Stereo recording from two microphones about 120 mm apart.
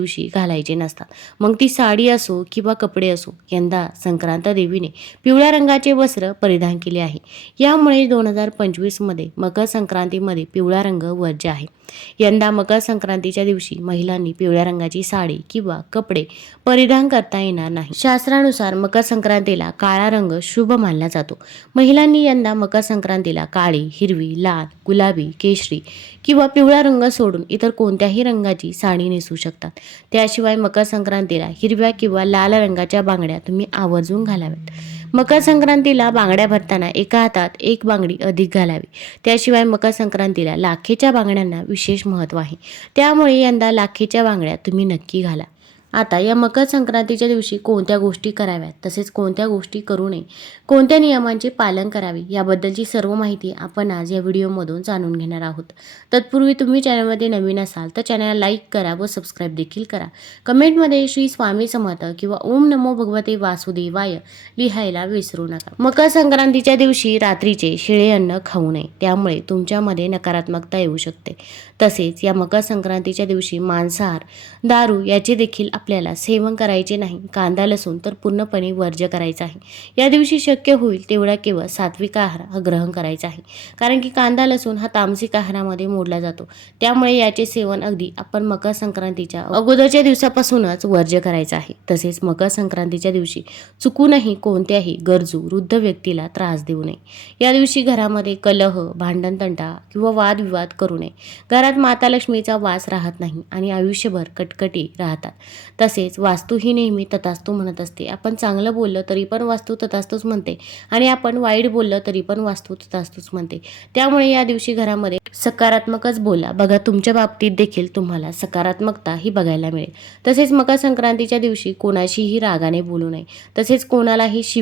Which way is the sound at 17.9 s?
30° right (ahead or behind).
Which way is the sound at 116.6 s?
85° right.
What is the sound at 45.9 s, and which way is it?
A woman's voice, 40° right (ahead or behind).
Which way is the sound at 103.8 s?
50° right (ahead or behind).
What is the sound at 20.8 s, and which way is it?
Speech, 55° right (ahead or behind).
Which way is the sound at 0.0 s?
55° right (ahead or behind).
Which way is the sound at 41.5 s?
55° right (ahead or behind).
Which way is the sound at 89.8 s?
75° right (ahead or behind).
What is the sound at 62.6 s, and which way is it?
A woman's voice, 40° right (ahead or behind).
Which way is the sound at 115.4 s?
35° right (ahead or behind).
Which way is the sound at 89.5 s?
35° right (ahead or behind).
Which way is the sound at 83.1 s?
55° right (ahead or behind).